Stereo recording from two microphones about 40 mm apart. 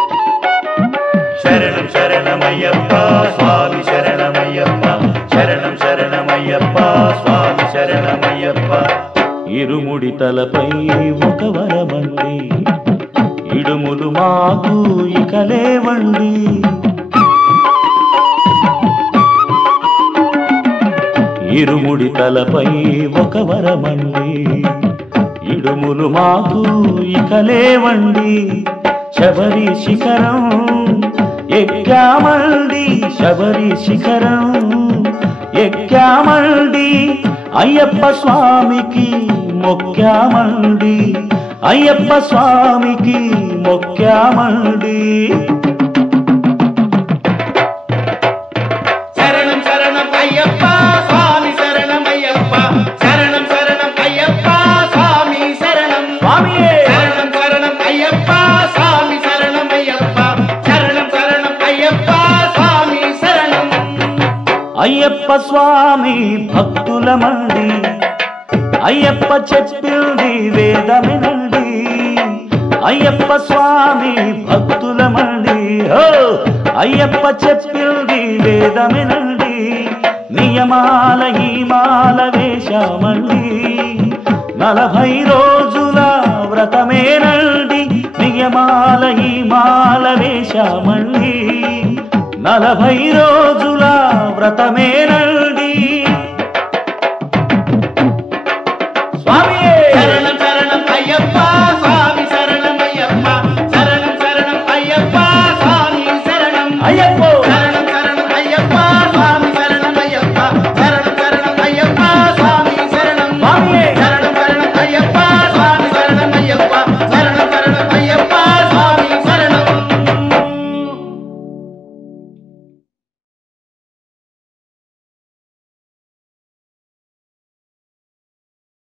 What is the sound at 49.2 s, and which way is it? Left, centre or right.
Music, centre.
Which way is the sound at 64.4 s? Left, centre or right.
Centre.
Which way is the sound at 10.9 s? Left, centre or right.
Right.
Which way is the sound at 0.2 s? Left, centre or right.
Right.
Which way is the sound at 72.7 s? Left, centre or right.
Right.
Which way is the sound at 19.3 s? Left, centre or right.
Centre.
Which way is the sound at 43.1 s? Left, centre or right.
Right.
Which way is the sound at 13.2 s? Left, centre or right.
Right.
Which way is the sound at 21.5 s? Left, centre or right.
Right.